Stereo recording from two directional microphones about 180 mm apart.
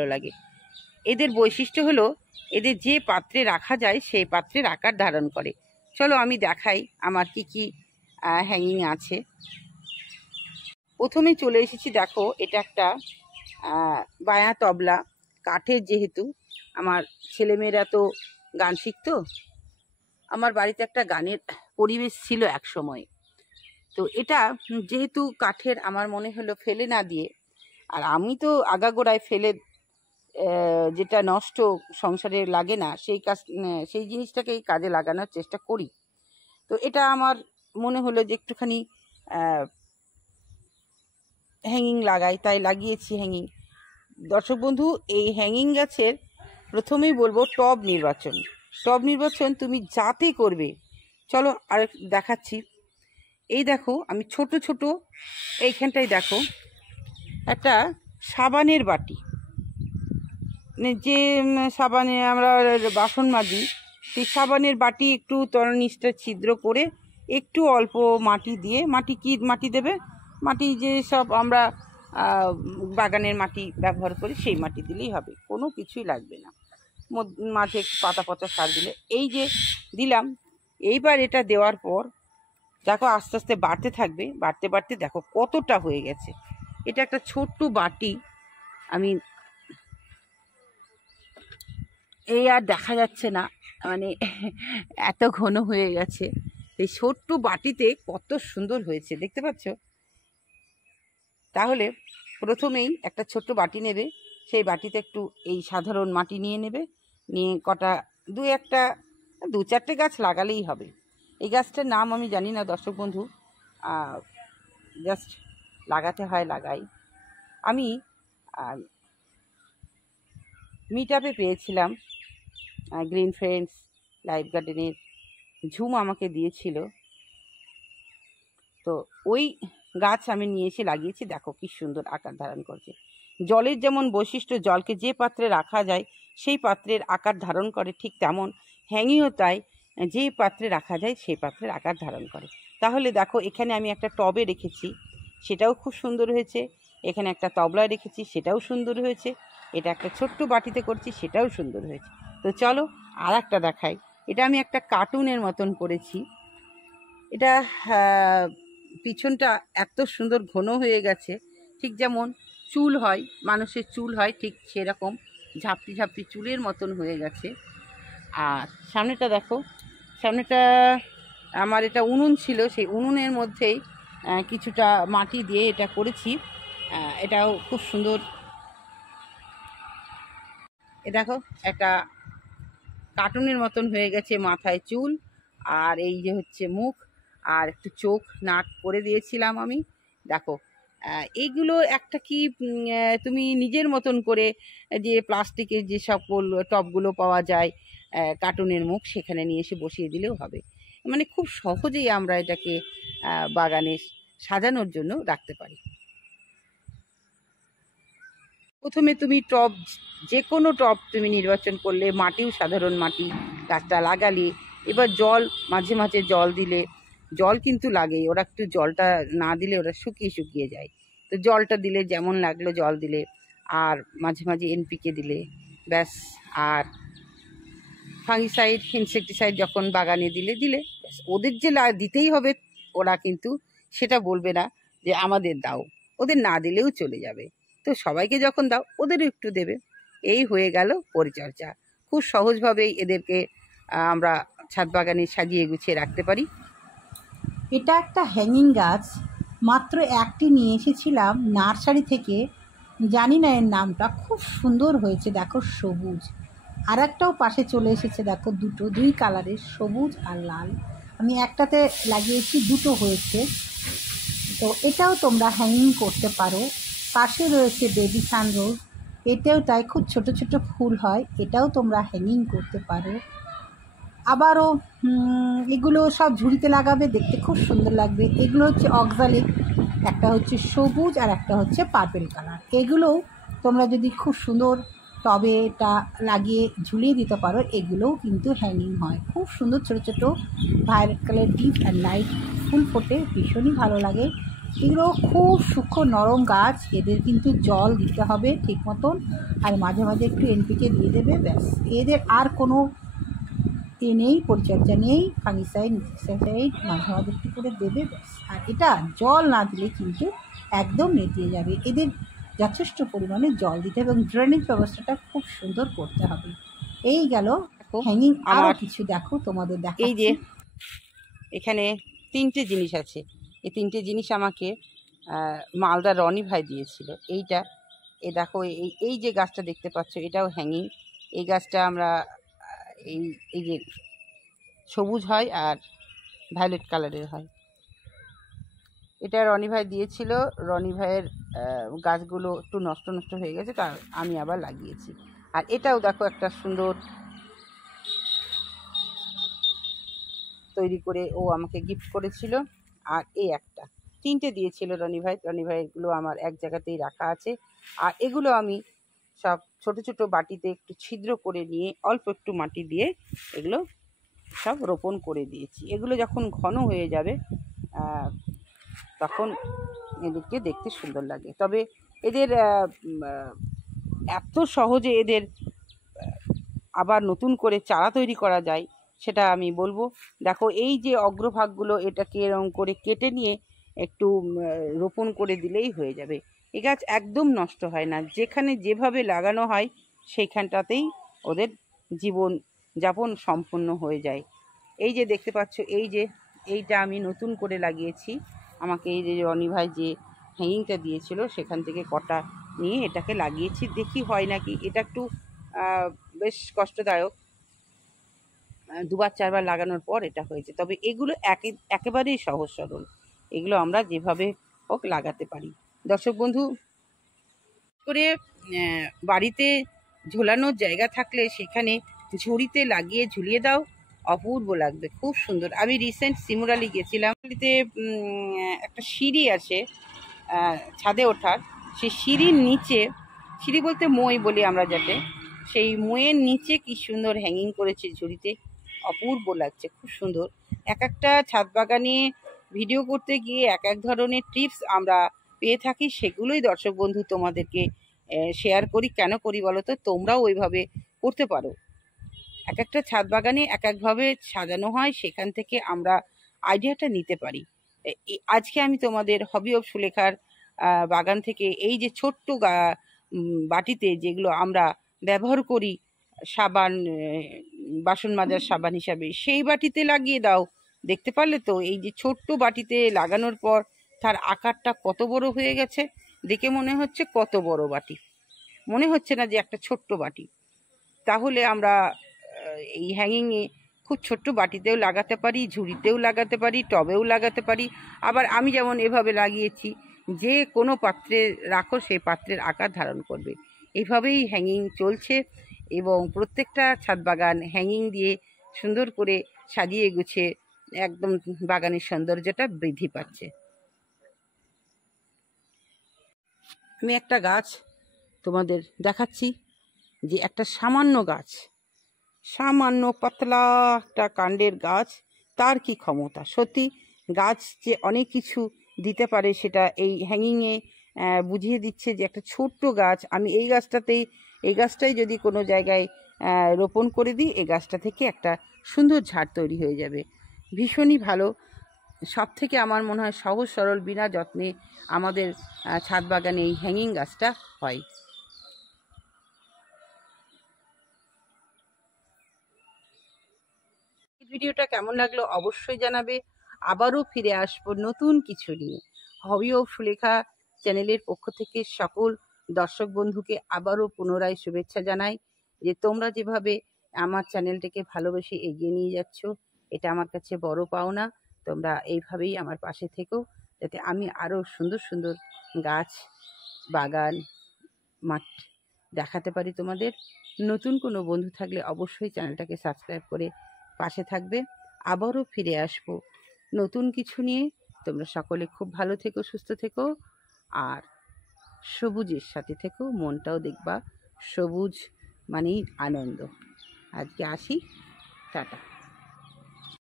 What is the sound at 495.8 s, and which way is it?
Speech, 10° left (ahead or behind).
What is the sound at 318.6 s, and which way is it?
Speech, 5° left (ahead or behind).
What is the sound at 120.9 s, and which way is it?
Speech, 15° left (ahead or behind).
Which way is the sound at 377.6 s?
Centre (ahead or behind).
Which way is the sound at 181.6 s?
25° left (ahead or behind).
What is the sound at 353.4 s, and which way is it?
Speech, 5° right (ahead or behind).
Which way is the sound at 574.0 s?
10° left (ahead or behind).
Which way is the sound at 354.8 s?
Centre (ahead or behind).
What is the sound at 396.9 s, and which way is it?
Speech, centre (ahead or behind).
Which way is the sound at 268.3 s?
20° right (ahead or behind).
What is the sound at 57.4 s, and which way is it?
Speech, 20° left (ahead or behind).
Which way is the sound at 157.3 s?
20° left (ahead or behind).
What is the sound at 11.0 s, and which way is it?
Speech, 15° left (ahead or behind).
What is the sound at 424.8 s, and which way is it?
Speech, 5° left (ahead or behind).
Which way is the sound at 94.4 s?
10° left (ahead or behind).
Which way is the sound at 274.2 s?
15° right (ahead or behind).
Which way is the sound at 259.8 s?
5° right (ahead or behind).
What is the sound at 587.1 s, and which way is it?
Speech, 20° left (ahead or behind).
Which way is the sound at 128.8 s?
10° left (ahead or behind).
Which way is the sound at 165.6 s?
10° left (ahead or behind).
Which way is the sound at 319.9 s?
5° left (ahead or behind).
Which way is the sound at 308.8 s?
15° right (ahead or behind).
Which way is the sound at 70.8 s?
15° left (ahead or behind).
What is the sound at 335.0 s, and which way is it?
Speech, 10° right (ahead or behind).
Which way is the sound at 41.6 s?
20° left (ahead or behind).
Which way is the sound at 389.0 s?
5° left (ahead or behind).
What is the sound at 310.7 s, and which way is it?
Speech, 10° right (ahead or behind).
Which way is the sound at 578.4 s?
10° left (ahead or behind).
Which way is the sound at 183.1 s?
25° left (ahead or behind).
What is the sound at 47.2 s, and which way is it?
Speech, 20° left (ahead or behind).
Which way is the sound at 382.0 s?
15° left (ahead or behind).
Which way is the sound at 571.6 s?
20° left (ahead or behind).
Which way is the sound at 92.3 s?
10° left (ahead or behind).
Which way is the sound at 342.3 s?
15° left (ahead or behind).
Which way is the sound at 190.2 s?
20° left (ahead or behind).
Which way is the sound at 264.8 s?
15° right (ahead or behind).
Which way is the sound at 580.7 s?
15° left (ahead or behind).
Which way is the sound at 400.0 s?
30° right (ahead or behind).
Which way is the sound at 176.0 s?
40° left (ahead or behind).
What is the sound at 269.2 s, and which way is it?
Speech, 20° right (ahead or behind).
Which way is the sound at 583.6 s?
25° left (ahead or behind).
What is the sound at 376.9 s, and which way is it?
Speech, centre (ahead or behind).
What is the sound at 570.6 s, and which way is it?
Speech, 10° left (ahead or behind).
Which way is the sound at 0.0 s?
10° left (ahead or behind).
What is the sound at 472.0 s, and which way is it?
Speech, 5° left (ahead or behind).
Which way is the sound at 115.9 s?
10° left (ahead or behind).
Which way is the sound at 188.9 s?
20° left (ahead or behind).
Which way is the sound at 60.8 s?
10° left (ahead or behind).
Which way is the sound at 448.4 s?
5° left (ahead or behind).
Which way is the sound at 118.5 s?
10° left (ahead or behind).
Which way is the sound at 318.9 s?
20° right (ahead or behind).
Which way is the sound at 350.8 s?
5° right (ahead or behind).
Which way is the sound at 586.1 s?
10° left (ahead or behind).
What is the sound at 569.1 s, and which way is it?
Speech, 20° left (ahead or behind).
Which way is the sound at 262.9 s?
15° right (ahead or behind).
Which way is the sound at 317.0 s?
15° right (ahead or behind).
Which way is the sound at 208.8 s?
20° left (ahead or behind).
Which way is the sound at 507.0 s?
25° left (ahead or behind).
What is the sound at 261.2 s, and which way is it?
Speech, 20° right (ahead or behind).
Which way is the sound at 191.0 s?
25° left (ahead or behind).